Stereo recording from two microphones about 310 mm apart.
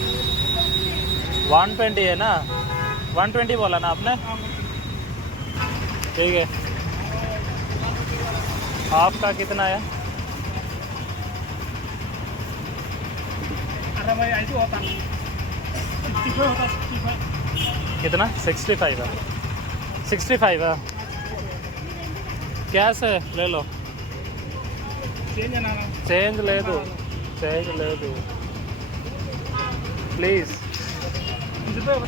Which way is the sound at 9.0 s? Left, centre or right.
Centre.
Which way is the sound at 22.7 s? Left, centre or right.
Centre.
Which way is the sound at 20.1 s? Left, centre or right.
Centre.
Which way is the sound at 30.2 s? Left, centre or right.
Centre.